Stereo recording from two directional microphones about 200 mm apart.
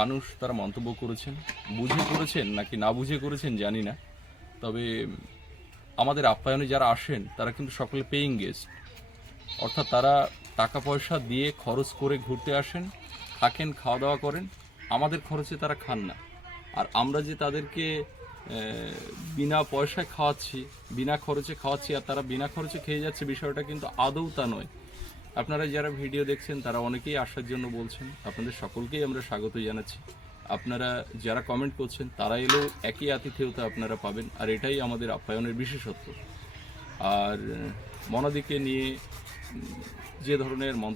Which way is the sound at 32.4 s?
20° right (ahead or behind).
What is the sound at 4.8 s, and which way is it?
Speech, 5° left (ahead or behind).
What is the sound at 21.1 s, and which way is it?
Speech, 5° left (ahead or behind).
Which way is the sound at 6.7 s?
5° left (ahead or behind).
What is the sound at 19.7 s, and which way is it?
Speech, 5° left (ahead or behind).